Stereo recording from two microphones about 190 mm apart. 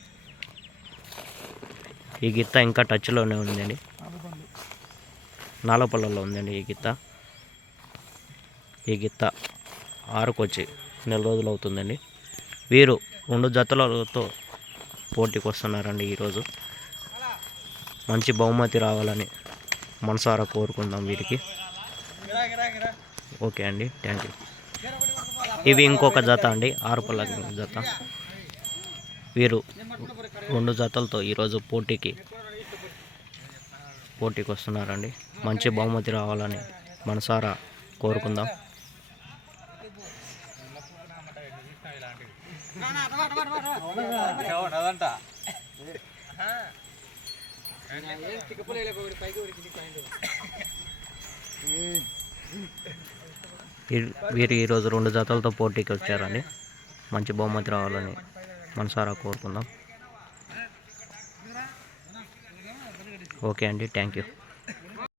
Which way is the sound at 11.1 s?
10° right (ahead or behind).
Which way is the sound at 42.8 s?
85° right.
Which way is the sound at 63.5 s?
5° right (ahead or behind).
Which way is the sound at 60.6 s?
65° right (ahead or behind).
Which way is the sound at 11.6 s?
Centre (ahead or behind).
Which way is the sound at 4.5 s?
15° left (ahead or behind).